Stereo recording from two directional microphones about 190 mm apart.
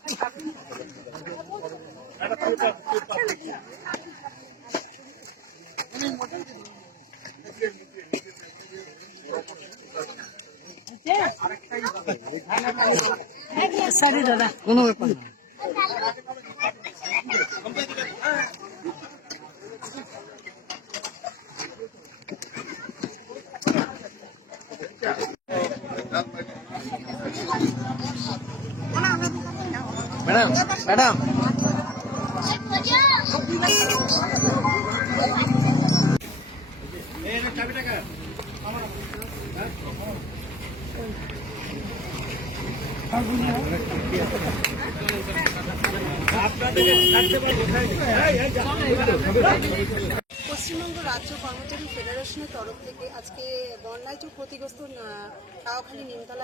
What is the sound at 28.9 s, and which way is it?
Vehicle, 10° left (ahead or behind).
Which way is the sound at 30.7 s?
10° left (ahead or behind).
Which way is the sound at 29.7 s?
15° left (ahead or behind).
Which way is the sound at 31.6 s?
15° left (ahead or behind).